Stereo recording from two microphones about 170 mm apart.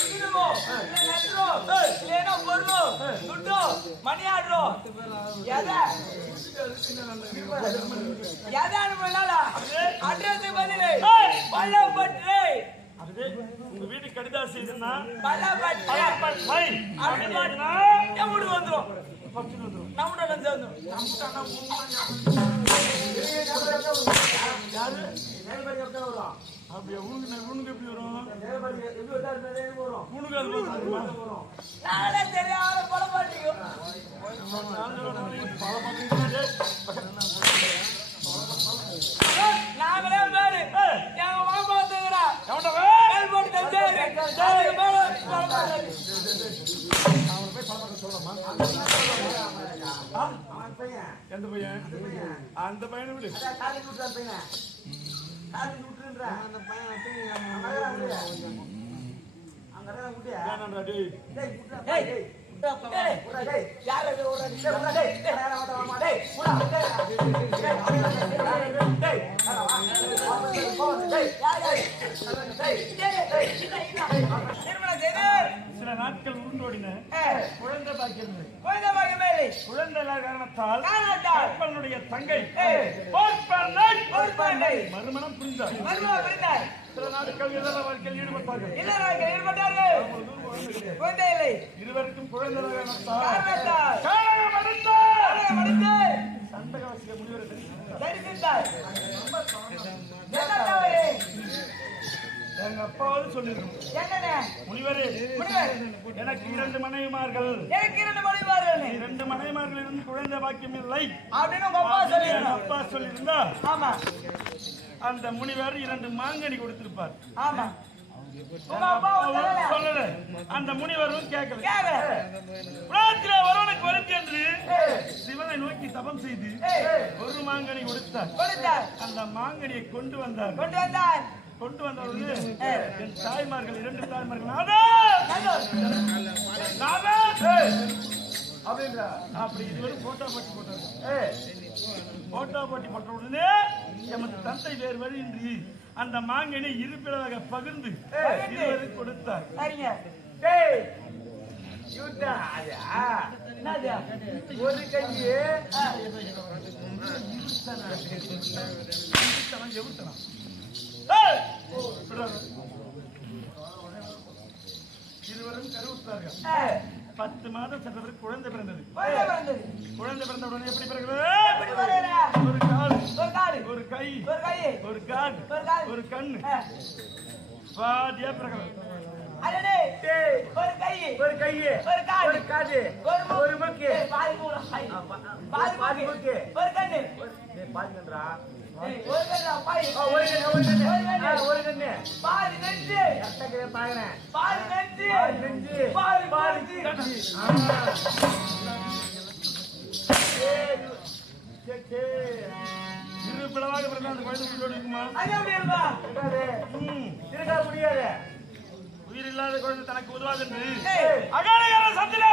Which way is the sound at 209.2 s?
Centre (ahead or behind).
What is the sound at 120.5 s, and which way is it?
Speech, centre (ahead or behind).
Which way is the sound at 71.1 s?
Centre (ahead or behind).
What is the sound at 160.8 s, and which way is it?
Music, centre (ahead or behind).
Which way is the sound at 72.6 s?
Centre (ahead or behind).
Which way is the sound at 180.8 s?
Centre (ahead or behind).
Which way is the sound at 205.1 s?
5° left (ahead or behind).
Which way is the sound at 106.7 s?
20° right (ahead or behind).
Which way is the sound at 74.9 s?
35° right (ahead or behind).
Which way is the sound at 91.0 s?
35° right (ahead or behind).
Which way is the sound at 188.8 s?
Centre (ahead or behind).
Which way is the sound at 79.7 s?
20° right (ahead or behind).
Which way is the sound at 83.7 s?
25° right (ahead or behind).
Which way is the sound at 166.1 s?
Centre (ahead or behind).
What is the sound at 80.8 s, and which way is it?
A man's voice, 35° right (ahead or behind).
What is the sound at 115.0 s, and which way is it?
A man's voice, centre (ahead or behind).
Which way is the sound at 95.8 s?
35° right (ahead or behind).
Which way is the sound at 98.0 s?
25° right (ahead or behind).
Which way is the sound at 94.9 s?
25° right (ahead or behind).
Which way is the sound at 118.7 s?
Centre (ahead or behind).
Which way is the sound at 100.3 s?
15° right (ahead or behind).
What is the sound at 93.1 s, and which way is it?
Speech, 25° right (ahead or behind).